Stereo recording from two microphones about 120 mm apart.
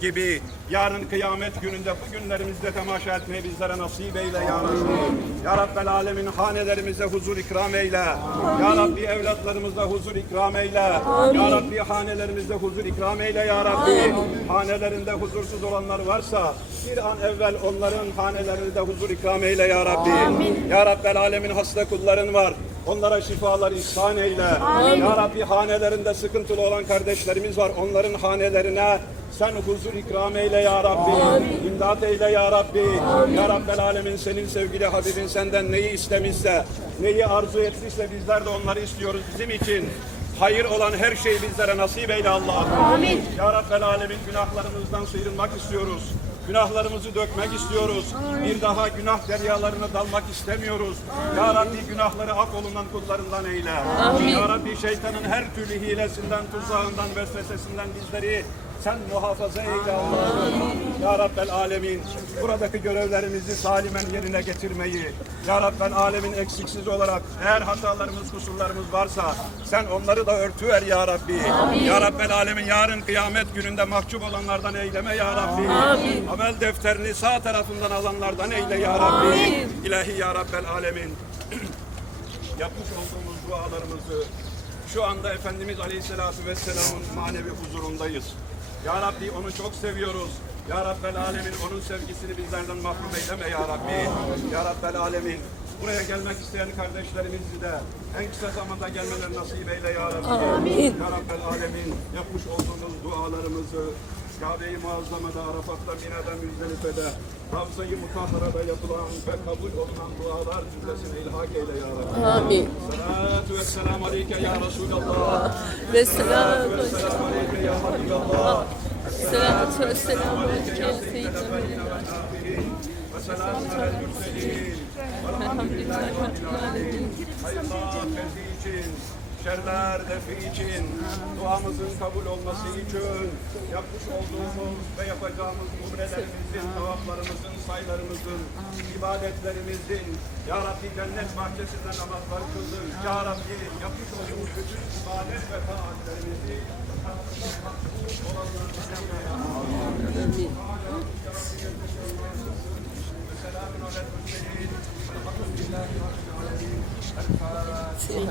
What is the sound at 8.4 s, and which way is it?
Speech, centre (ahead or behind).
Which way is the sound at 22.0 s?
30° left (ahead or behind).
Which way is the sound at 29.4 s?
35° left (ahead or behind).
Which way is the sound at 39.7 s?
10° left (ahead or behind).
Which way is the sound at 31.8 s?
30° left (ahead or behind).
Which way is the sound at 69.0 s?
5° left (ahead or behind).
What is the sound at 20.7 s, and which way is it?
A man's voice, 20° left (ahead or behind).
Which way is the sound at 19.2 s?
15° left (ahead or behind).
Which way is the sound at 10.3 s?
30° left (ahead or behind).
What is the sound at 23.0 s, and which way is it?
A man's voice, 35° left (ahead or behind).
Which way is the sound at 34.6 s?
30° left (ahead or behind).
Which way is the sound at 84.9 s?
Centre (ahead or behind).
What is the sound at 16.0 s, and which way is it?
A man's voice, 25° left (ahead or behind).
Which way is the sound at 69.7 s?
15° left (ahead or behind).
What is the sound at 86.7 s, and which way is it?
Speech, 5° left (ahead or behind).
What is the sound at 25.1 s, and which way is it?
A man's voice, 30° left (ahead or behind).